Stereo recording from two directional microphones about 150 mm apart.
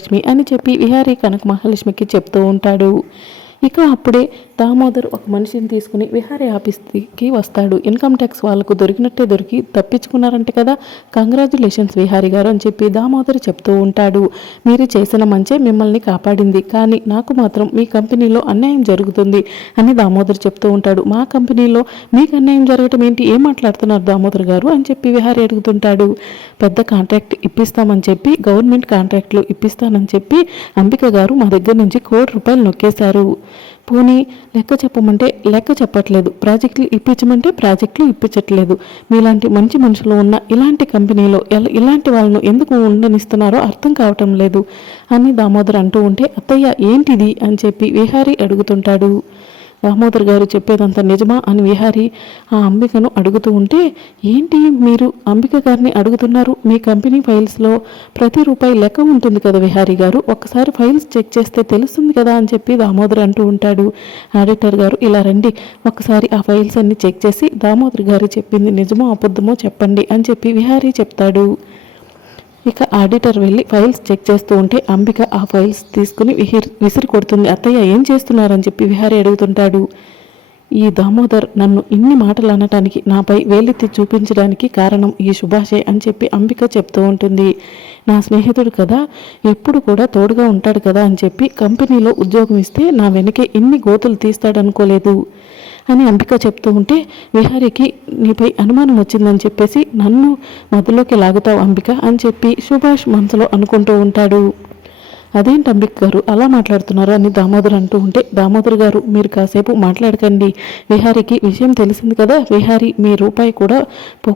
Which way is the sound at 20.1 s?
20° left (ahead or behind).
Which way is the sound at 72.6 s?
35° left (ahead or behind).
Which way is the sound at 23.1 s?
35° left (ahead or behind).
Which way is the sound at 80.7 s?
35° left (ahead or behind).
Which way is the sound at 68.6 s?
35° left (ahead or behind).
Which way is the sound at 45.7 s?
30° left (ahead or behind).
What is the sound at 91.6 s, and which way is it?
Speech, 35° left (ahead or behind).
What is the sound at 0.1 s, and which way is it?
A woman's voice, 30° left (ahead or behind).